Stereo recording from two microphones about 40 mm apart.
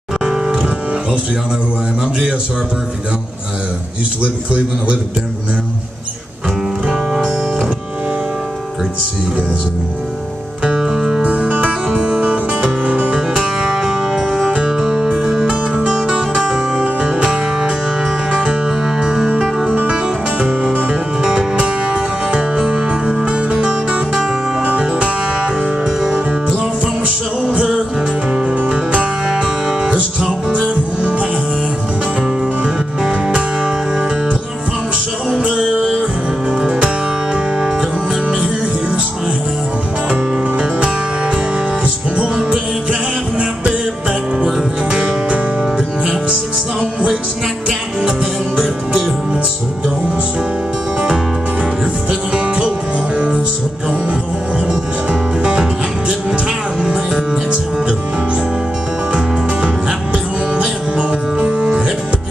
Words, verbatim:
Most of y'all know who I am. I'm G S Harper, if you don't. I uh, used to live in Cleveland. I live in Denver now. Great to see you guys. Blow from my shoulder. Let's talk. Six long weeks and I got nothing left to give. So it goes. You're feeling cold on, so it goes. I'm getting tired, man, that's how it goes.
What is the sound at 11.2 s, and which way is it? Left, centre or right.
Music, right.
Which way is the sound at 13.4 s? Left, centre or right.
Centre.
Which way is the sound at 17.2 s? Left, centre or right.
Right.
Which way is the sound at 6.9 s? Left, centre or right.
Centre.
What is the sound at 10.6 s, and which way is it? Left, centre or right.
Music, centre.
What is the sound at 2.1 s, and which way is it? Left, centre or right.
Speech, centre.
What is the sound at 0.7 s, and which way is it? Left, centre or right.
Music, right.